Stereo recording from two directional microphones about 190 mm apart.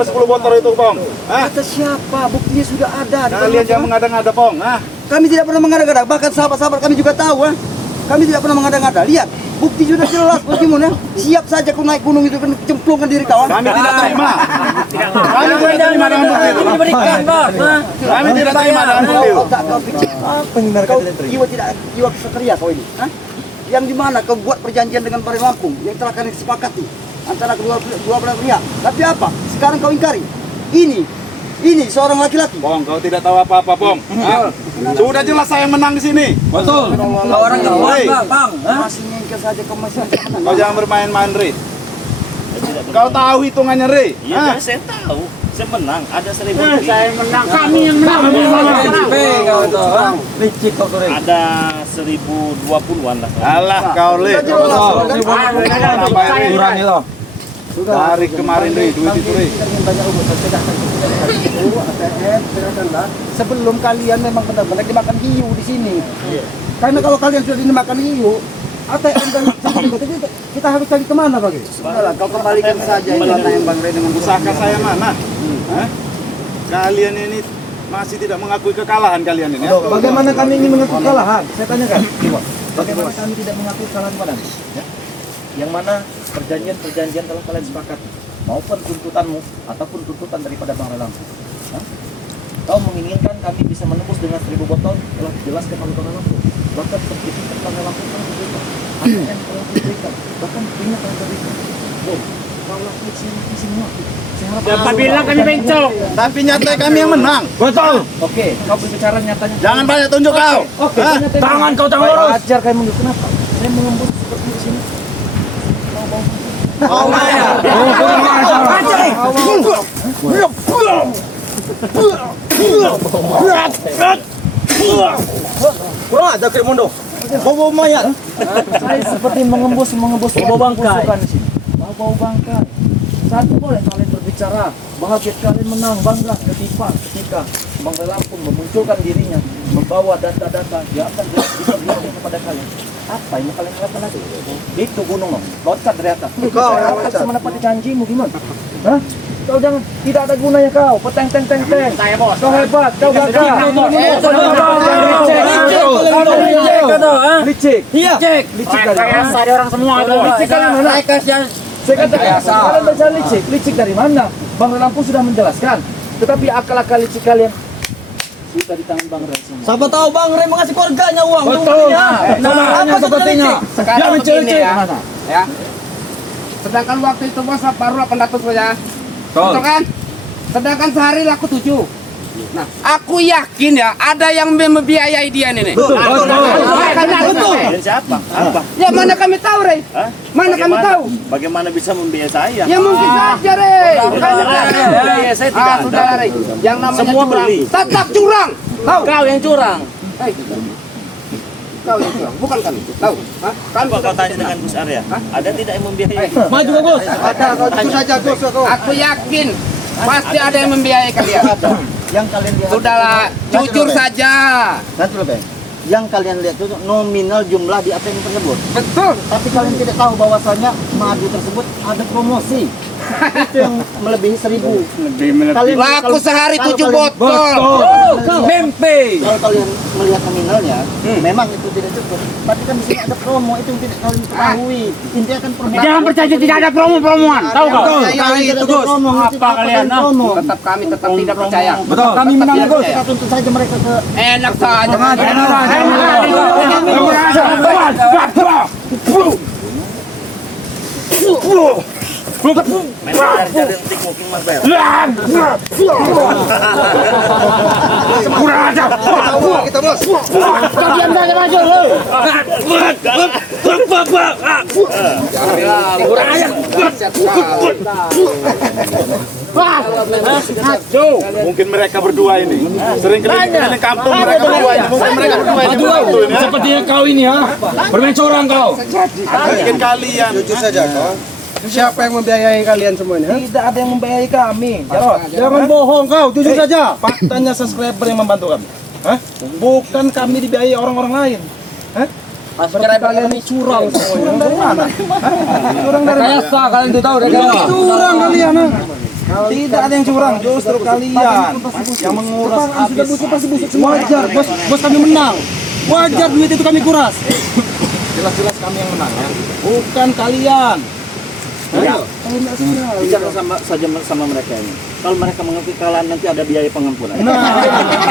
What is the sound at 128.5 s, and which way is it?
Speech, 10° left (ahead or behind).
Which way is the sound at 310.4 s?
Centre (ahead or behind).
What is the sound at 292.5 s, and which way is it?
A man's voice, 25° right (ahead or behind).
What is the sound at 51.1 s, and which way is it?
Speech, 5° left (ahead or behind).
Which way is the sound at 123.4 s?
10° right (ahead or behind).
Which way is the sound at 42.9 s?
Centre (ahead or behind).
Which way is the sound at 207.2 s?
Centre (ahead or behind).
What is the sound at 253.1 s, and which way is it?
Speech, 10° left (ahead or behind).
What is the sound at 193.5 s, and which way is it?
Speech, centre (ahead or behind).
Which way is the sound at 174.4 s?
5° right (ahead or behind).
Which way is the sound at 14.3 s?
10° left (ahead or behind).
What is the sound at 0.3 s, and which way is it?
Speech, centre (ahead or behind).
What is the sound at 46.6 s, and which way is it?
Speech, 20° right (ahead or behind).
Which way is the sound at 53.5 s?
5° right (ahead or behind).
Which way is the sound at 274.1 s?
5° left (ahead or behind).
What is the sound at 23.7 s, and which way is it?
Speech, 5° left (ahead or behind).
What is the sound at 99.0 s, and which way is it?
Speech, 45° right (ahead or behind).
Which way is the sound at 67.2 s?
10° left (ahead or behind).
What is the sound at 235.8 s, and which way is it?
A man's voice, 10° right (ahead or behind).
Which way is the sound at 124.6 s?
5° left (ahead or behind).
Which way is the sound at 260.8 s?
20° right (ahead or behind).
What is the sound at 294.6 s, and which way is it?
Speech, 5° left (ahead or behind).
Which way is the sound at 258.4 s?
15° right (ahead or behind).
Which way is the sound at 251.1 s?
5° left (ahead or behind).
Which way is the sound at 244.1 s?
Centre (ahead or behind).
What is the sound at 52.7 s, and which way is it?
Speech, 10° left (ahead or behind).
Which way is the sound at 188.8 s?
Centre (ahead or behind).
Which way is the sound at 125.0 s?
10° right (ahead or behind).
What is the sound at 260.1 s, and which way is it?
Speech, 5° left (ahead or behind).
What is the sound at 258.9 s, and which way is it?
Speech, 15° left (ahead or behind).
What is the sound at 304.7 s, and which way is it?
Speech, 5° right (ahead or behind).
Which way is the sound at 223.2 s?
Centre (ahead or behind).